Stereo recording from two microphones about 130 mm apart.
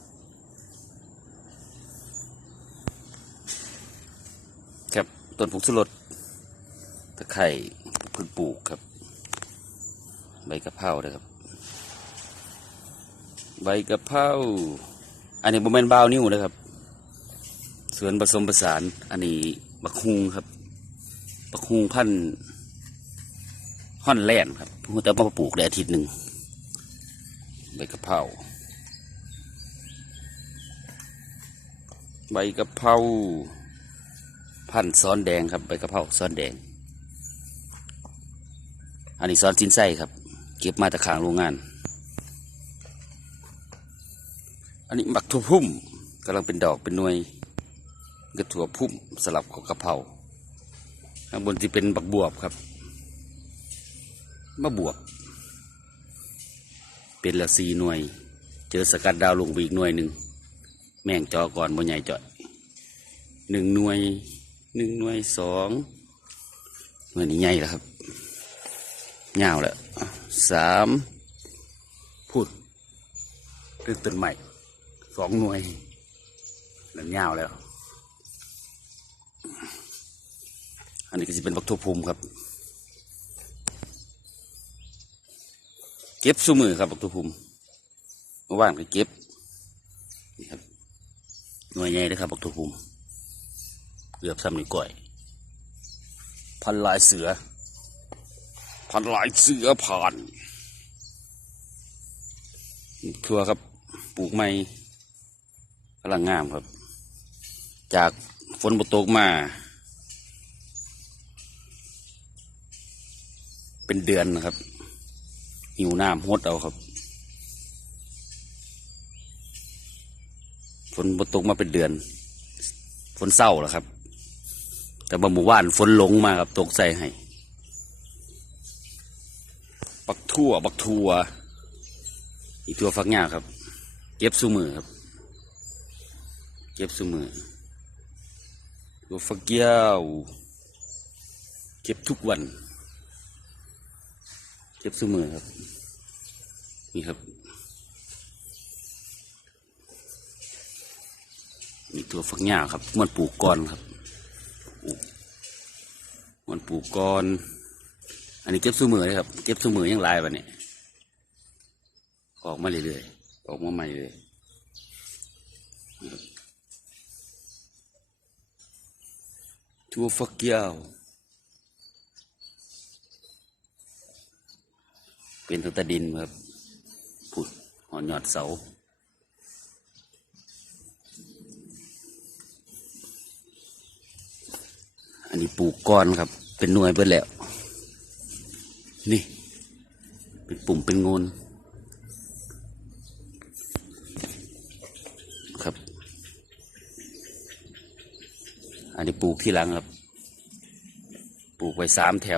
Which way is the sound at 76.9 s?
20° left (ahead or behind).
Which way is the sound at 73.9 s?
20° left (ahead or behind).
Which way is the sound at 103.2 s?
10° right (ahead or behind).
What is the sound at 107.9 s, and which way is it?
Speech, 15° right (ahead or behind).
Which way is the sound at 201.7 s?
10° left (ahead or behind).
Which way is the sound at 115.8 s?
5° right (ahead or behind).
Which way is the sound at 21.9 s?
Centre (ahead or behind).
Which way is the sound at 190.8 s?
5° left (ahead or behind).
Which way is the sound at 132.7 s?
5° left (ahead or behind).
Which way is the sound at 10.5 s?
5° right (ahead or behind).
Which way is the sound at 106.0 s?
15° right (ahead or behind).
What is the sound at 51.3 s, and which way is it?
Speech, 10° left (ahead or behind).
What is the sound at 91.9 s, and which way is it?
Speech, 10° right (ahead or behind).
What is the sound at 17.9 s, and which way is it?
Speech, centre (ahead or behind).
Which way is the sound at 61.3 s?
5° left (ahead or behind).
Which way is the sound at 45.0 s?
Centre (ahead or behind).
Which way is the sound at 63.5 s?
10° left (ahead or behind).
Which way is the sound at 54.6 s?
15° left (ahead or behind).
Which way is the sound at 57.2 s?
10° left (ahead or behind).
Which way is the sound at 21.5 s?
15° right (ahead or behind).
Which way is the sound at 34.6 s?
Centre (ahead or behind).